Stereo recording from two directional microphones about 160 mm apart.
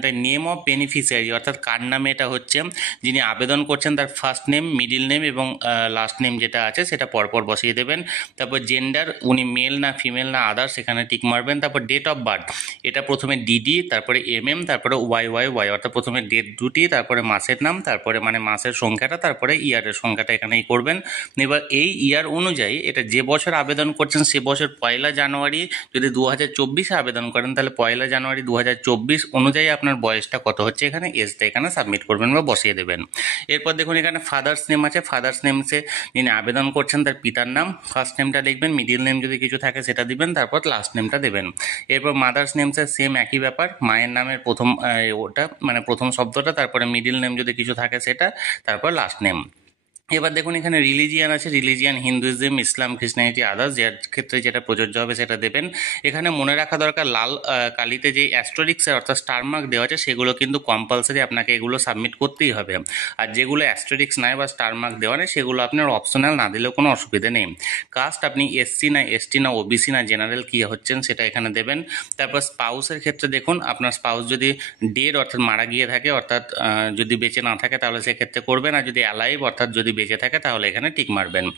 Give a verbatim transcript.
তাই name of beneficiary অর্থাৎ কার নামে এটা হচ্ছে, যিনি আবেদন করছেন তার ফার্স্ট নেম, মিডিল নেম এবং লাস্ট নেম যেটা আছে সেটা পরপর বসিয়ে দেবেন। তারপর জেন্ডার, উনি মেল না ফিমেল না আদার্স, সেখানে টিক মারবেন। তারপর ডেট অফ বার্থ, এটা প্রথমে ডিডি, তারপরে এম এম, তারপরে ওয়াই ওয়াই ওয়াই, অর্থাৎ প্রথমে ডেট দুটি, তারপরে মাসের নাম, তারপরে মানে মাসের সংখ্যাটা, তারপরে ইয়ারের সংখ্যাটা এখানেই করবেন। এবার এই ইয়ার অনুযায়ী এটা যে বছর আবেদন করছেন সে বছর পয়লা জানুয়ারি, যদি দু হাজার চব্বিশে আবেদন করেন তাহলে পয়লা জানুয়ারি দু হাজার চব্বিশ অনুযায়ী আপনার বয়সটা কত হচ্ছে এখানে এজটা এখানে সাবমিট করবেন বা বসিয়ে দেবেন। এরপর দেখুন এখানে ফাদার্স নেম আছে, ফাদার্স নেমসে যিনি আবেদন করছেন তার পিতার নাম, ফার্স্ট নেমটা লিখবেন, মিডিল নেম যদি কিছু থাকে সেটা দিবেন, তারপর লাস্ট নেমটা দেবেন। এরপর মাদার্স নেমসে সেম একই ব্যাপার, মায়ের নামের প্রথম ওটা মানে প্রথম শব্দটা, তারপরে মিডিল নেম যদি কিছু থাকে সেটা, তারপর লাস্ট নেম। এবার দেখুন এখানে রিলিজিয়ান আছে, রিলিজিয়ান হিন্দুইজম, ইসলাম, খ্রিস্টানিটি, আদার্স, যার ক্ষেত্রে যেটা প্রযোজ্য হবে সেটা দেবেন। এখানে মনে রাখা দরকার লাল কালিতে যে অ্যাস্টেরিস্ক অর্থাৎ স্টার মার্ক দেওয়া আছে সেগুলো কিন্তু কম্পালসারি আপনাকে এগুলো সাবমিট করতেই হবে, আর যেগুলো অ্যাস্টেরিস্ক নাই বা স্টার মার্ক দেওয়া নেই সেগুলো আপনার অপশনাল না দিলেও কোনো অসুবিধা নেই। কাস্ট আপনি এসসি না এসটি না ওবিসি না জেনারেল কী হচ্ছেন সেটা এখানে দেবেন। তারপর স্পাউসের ক্ষেত্রে দেখুন আপনার স্পাউস যদি ডেড অর্থাৎ মারা গিয়ে থাকে অর্থাৎ যদি বেঁচে না থাকে তাহলে সেক্ষেত্রে করবেন, আর যদি অ্যালাইভ অর্থাৎ যদি বেঁচে থাকে তাহলে এখানে টিক মারবেন।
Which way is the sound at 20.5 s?
10° right (ahead or behind).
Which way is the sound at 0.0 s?
15° right (ahead or behind).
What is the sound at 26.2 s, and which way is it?
Speech, 25° right (ahead or behind).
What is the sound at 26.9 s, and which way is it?
Speech, 10° right (ahead or behind).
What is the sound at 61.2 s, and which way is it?
Speech, 15° right (ahead or behind).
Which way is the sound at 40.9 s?
20° right (ahead or behind).